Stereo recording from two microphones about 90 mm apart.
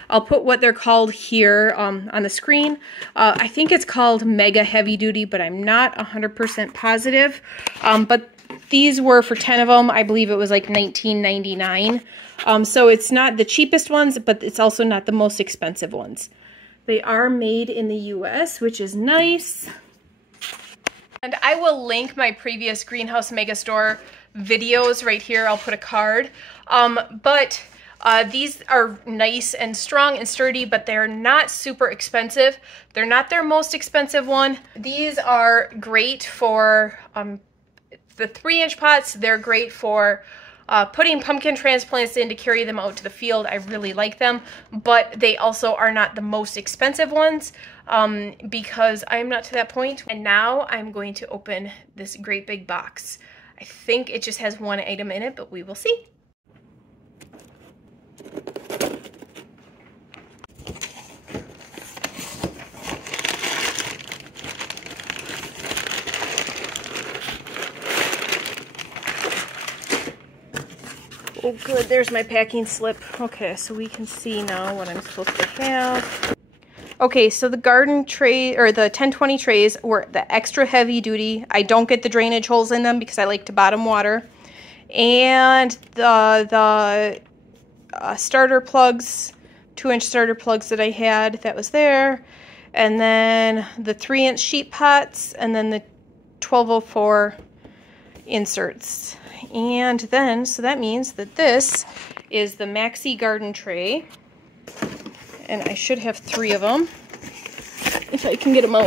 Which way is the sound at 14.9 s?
75° right (ahead or behind).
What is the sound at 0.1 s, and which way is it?
Speech, 65° left (ahead or behind).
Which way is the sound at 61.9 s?
5° right (ahead or behind).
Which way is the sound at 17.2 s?
35° right (ahead or behind).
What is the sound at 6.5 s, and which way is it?
Speech, 55° left (ahead or behind).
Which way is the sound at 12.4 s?
60° right (ahead or behind).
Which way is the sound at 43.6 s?
15° left (ahead or behind).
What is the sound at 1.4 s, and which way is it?
Speech, 80° left.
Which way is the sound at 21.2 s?
Centre (ahead or behind).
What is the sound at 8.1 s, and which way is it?
Speech, 60° right (ahead or behind).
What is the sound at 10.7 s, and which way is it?
Speech, 35° right (ahead or behind).